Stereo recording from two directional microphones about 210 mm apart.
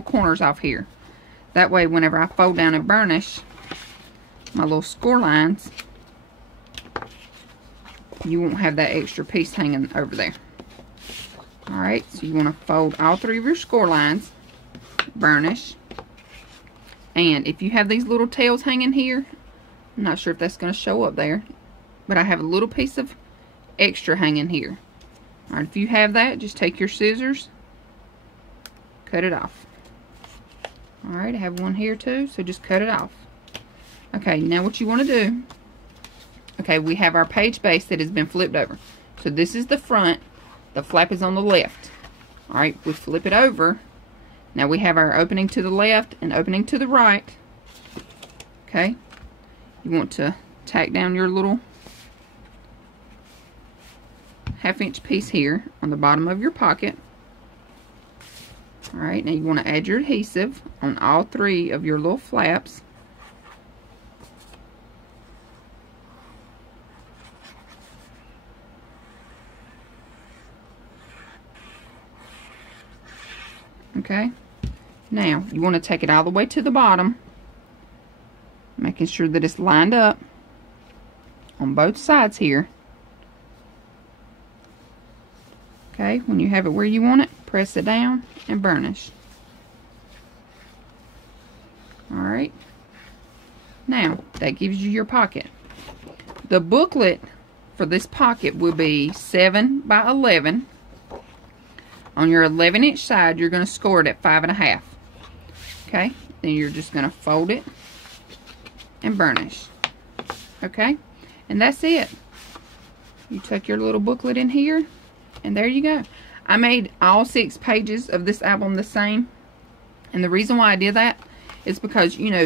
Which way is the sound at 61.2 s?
45° right (ahead or behind).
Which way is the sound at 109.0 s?
45° right (ahead or behind).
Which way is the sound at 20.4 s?
45° right (ahead or behind).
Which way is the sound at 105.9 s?
40° right (ahead or behind).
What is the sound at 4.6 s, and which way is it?
Speech, 50° right (ahead or behind).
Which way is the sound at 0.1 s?
50° right (ahead or behind).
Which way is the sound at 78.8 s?
40° right (ahead or behind).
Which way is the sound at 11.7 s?
45° right (ahead or behind).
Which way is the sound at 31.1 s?
40° right (ahead or behind).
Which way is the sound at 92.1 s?
50° right (ahead or behind).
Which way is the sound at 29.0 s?
45° right (ahead or behind).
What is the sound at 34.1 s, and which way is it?
Speech, 45° right (ahead or behind).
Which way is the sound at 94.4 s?
45° right (ahead or behind).